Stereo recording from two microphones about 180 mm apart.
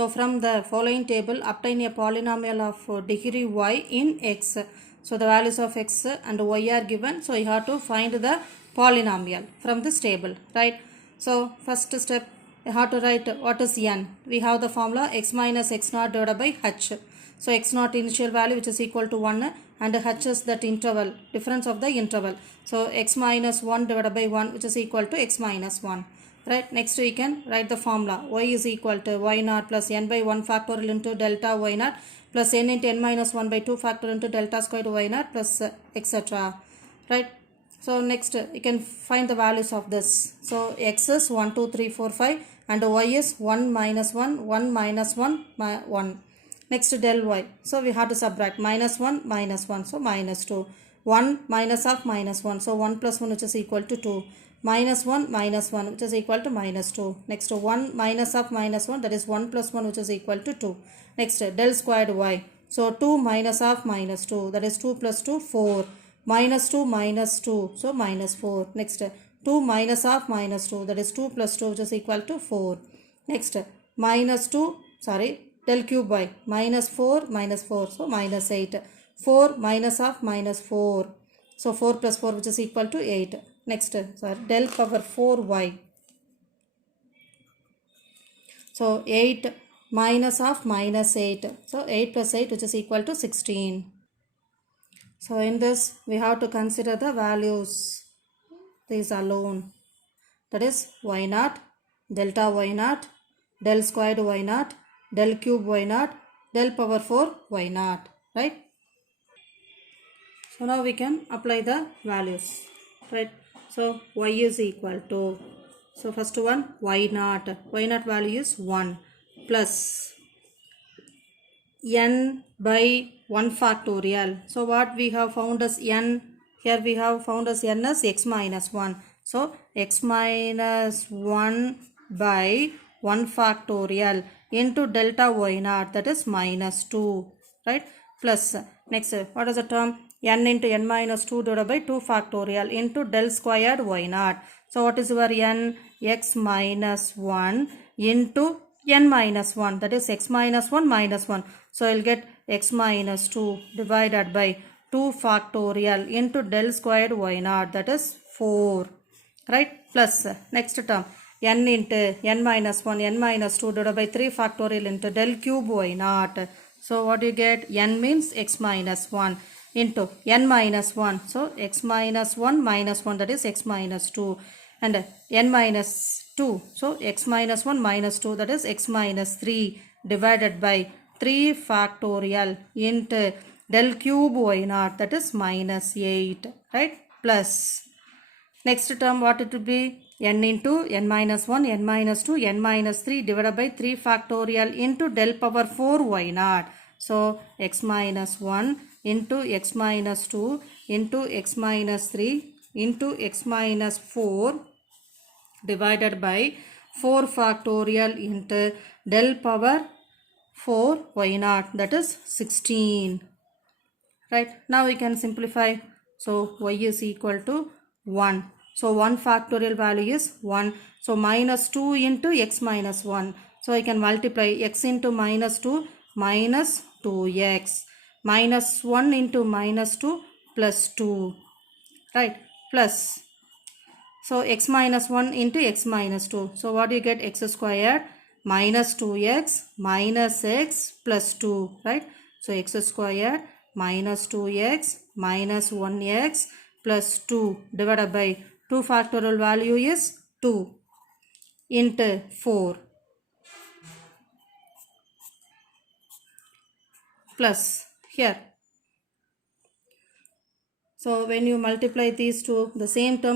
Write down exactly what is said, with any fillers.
So from the following table, obtain a polynomial of degree y in x. So the values of x and y are given. So you have to find the polynomial from this table, right? So first step, you have to write what is n. We have the formula x minus x naught divided by h. So x naught initial value which is equal to one and h is that interval, difference of the interval. So x minus one divided by one which is equal to x minus one. Right, next we can write the formula y is equal to y naught plus n by one factorial into delta y naught plus n into n minus one by two factorial into delta squared y naught plus uh, et cetera. Right, so next uh, you can find the values of this. So x is one, two, three, four, five and y is one minus one, one minus one, one. Next del y, so we have to subtract minus one, minus one, so minus two. one minus of minus one, so one plus one which is equal to two. Minus one minus one which is equal to minus two. Next one minus of minus one, that is one plus one which is equal to two. Next del squared y. So two minus of minus two, that is two plus two, four. Minus two minus two, so minus four. Next two minus of minus two, that is two plus two which is equal to four. Next minus two, sorry, del cube y. Minus four minus four, so minus eight. four minus of minus four. So four plus four which is equal to eight. Next, sorry, del power four y. So eight minus of minus eight. So eight plus eight which is equal to sixteen. So in this we have to consider the values. These alone. That is y naught, delta y naught, del squared y naught, del cube y naught, del power four y naught. Right? So now we can apply the values. Right? So y is equal to, so first one y naught, y naught value is one plus n by one factorial. So what we have found as n, here we have found as n as x minus one. So x minus one by one factorial into delta y naught, that is minus two, right? Plus next, what is the term? N into n minus two divided by two factorial into del squared y naught. So what is your n? X minus one into n minus one, that is x minus one minus one. So I will get x minus two divided by two factorial into del squared y naught, that is four. Right? Plus next term n into n minus one, n minus two divided by three factorial into del cube y naught. So what you get? N means x minus one into n minus one, so x minus one minus one, that is x minus two, and n minus two, so x minus one minus two, that is x minus three, divided by three factorial into del cube y naught, that is minus eight, right? Plus next term what it will be? N into n minus one, n minus two, n minus three divided by three factorial into del power four y naught. So x minus one into x minus two into x minus three into x minus four divided by four factorial into del power four y naught, that is sixteen. Right? Now we can simplify. So y is equal to one. So one factorial value is one. So minus two into x minus one. So I can multiply x into minus two minus two x. Minus one into minus two plus two, right? Plus, so x minus one into x minus two. So what do you get? X squared minus two x minus x plus two, right? So x squared minus two x minus one x plus two divided by two factorial value is two into four plus here. So when you multiply these two, the same term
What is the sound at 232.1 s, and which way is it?
A woman's voice, 20° right (ahead or behind).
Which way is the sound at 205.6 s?
20° right (ahead or behind).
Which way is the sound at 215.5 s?
20° right (ahead or behind).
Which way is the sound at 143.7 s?
15° right (ahead or behind).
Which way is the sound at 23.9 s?
30° right (ahead or behind).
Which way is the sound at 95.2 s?
35° right (ahead or behind).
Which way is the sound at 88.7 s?
45° right (ahead or behind).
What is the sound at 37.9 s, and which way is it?
A woman's voice, 30° right (ahead or behind).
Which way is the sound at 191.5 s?
20° right (ahead or behind).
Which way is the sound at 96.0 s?
45° right (ahead or behind).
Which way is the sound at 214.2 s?
20° right (ahead or behind).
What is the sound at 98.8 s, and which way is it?
Speech, 45° right (ahead or behind).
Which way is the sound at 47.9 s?
35° right (ahead or behind).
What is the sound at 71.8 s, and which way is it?
A woman's voice, 40° right (ahead or behind).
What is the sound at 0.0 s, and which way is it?
A woman's voice, 25° right (ahead or behind).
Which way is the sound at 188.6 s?
20° right (ahead or behind).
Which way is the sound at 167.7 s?
20° right (ahead or behind).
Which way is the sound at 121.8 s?
30° right (ahead or behind).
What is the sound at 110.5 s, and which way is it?
Speech, 30° right (ahead or behind).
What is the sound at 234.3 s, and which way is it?
A woman's voice, 15° right (ahead or behind).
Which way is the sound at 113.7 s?
45° right (ahead or behind).